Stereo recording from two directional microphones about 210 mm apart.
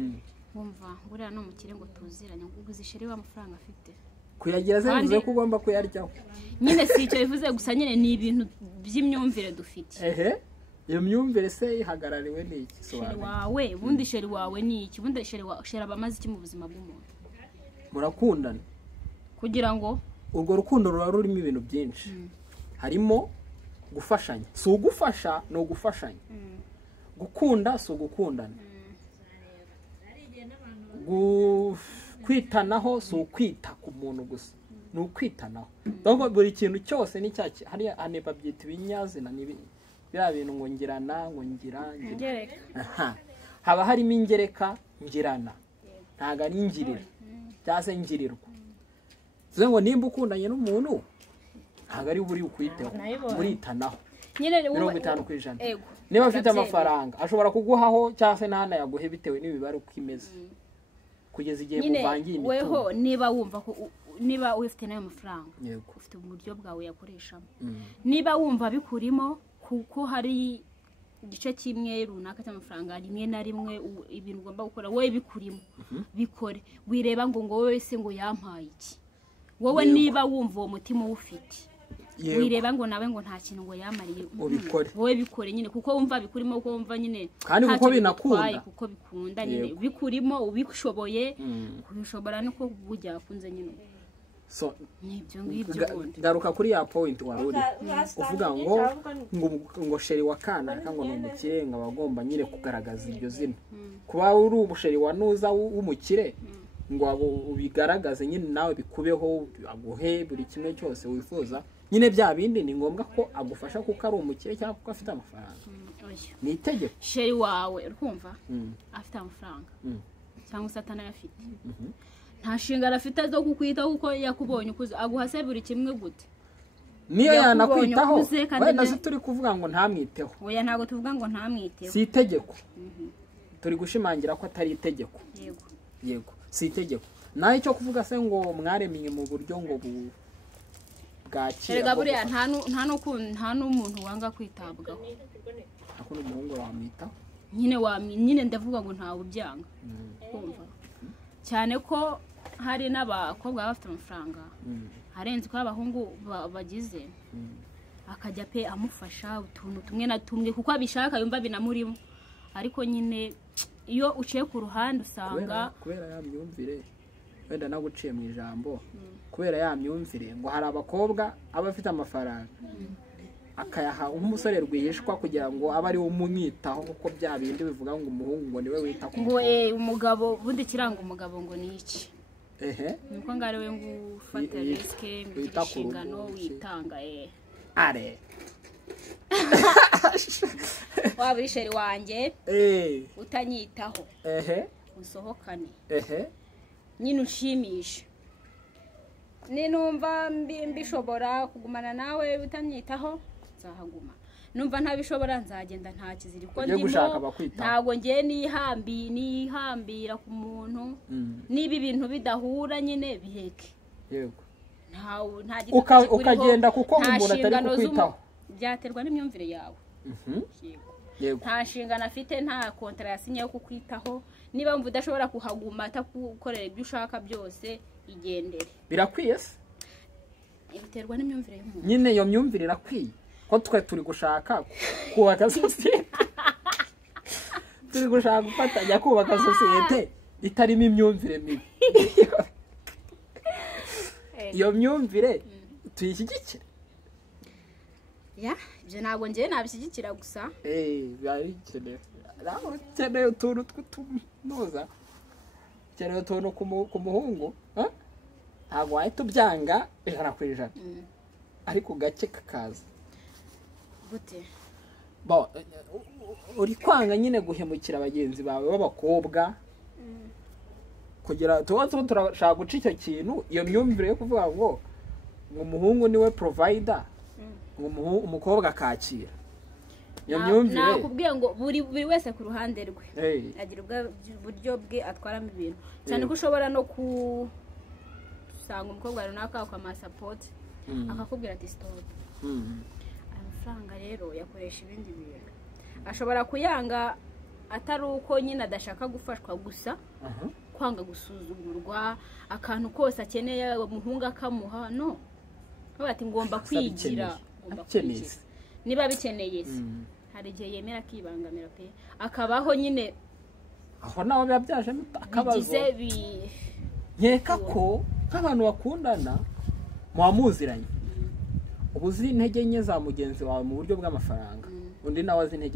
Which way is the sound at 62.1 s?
10° right (ahead or behind).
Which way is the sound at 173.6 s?
15° right (ahead or behind).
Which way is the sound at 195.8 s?
15° right (ahead or behind).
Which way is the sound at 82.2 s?
15° right (ahead or behind).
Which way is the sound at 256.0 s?
15° right (ahead or behind).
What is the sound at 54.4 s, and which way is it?
Speech, 5° left (ahead or behind).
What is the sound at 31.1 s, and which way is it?
Speech, 10° right (ahead or behind).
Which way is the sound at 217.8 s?
10° right (ahead or behind).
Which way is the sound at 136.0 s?
15° right (ahead or behind).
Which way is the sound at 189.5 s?
15° right (ahead or behind).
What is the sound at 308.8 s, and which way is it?
A woman's voice, 5° left (ahead or behind).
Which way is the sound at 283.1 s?
10° right (ahead or behind).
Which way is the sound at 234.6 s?
5° left (ahead or behind).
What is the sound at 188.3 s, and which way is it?
Sewing machine, 45° right (ahead or behind).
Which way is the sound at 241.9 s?
15° right (ahead or behind).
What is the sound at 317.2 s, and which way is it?
Speech, 10° right (ahead or behind).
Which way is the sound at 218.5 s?
5° left (ahead or behind).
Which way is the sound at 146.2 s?
20° right (ahead or behind).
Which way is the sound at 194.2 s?
15° right (ahead or behind).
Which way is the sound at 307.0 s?
15° right (ahead or behind).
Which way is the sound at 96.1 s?
15° right (ahead or behind).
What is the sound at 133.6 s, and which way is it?
Speech, 15° right (ahead or behind).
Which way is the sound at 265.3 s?
20° right (ahead or behind).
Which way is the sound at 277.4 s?
10° left (ahead or behind).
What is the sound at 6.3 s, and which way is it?
Speech, 5° left (ahead or behind).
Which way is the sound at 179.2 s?
15° left (ahead or behind).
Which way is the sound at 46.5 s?
10° right (ahead or behind).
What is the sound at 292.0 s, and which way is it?
Speech, 20° right (ahead or behind).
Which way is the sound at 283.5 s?
5° left (ahead or behind).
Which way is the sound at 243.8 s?
10° right (ahead or behind).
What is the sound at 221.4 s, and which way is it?
A woman's voice, 5° left (ahead or behind).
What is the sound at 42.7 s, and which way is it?
A woman's voice, 15° right (ahead or behind).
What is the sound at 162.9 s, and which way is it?
Speech, 5° left (ahead or behind).